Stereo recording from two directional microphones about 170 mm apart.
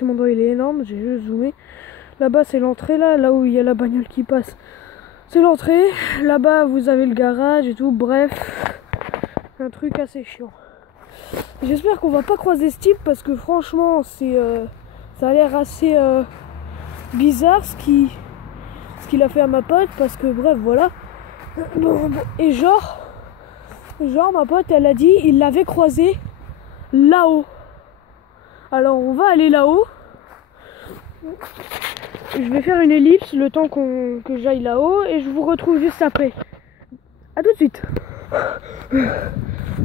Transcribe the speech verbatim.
Mon doigt il est énorme, j'ai juste zoomé. Là-bas c'est l'entrée, là, là où il y a la bagnole qui passe. C'est l'entrée. Là-bas vous avez le garage et tout. Bref, un truc assez chiant. J'espère qu'on va pas croiser ce type parce que franchement c'est euh, ça a l'air assez euh, bizarre ce qui ce qu'il a fait à ma pote, parce que bref voilà. Bon, bon. Et genre genre ma pote elle a dit il l'avait croisé là-haut. Alors on va aller là-haut. Je vais faire une ellipse le temps qu'on que j'aille là-haut et je vous retrouve juste après. A tout de suite.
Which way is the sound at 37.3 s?
10° right (ahead or behind).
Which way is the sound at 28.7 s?
30° left (ahead or behind).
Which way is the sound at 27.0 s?
35° left (ahead or behind).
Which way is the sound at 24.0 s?
55° left (ahead or behind).